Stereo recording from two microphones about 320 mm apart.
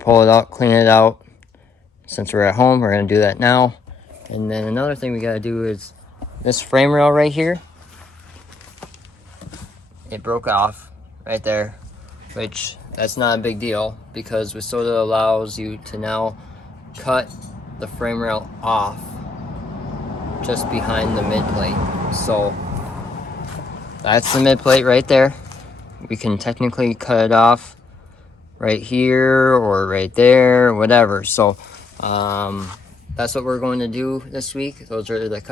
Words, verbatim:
pull it out, clean it out. Since we're at home, we're going to do that now. And then another thing we got to do is this frame rail right here. It broke off right there, which that's not a big deal because WISSOTA allows you to now cut the frame rail off just behind the mid plate. So that's the mid plate right there. We can technically cut it off right here or right there, whatever. So um, that's what we're going to do this week. Those are the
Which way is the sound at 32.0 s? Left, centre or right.
Centre.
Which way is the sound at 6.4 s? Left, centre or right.
Centre.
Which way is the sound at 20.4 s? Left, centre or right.
Centre.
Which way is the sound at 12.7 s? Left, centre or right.
Centre.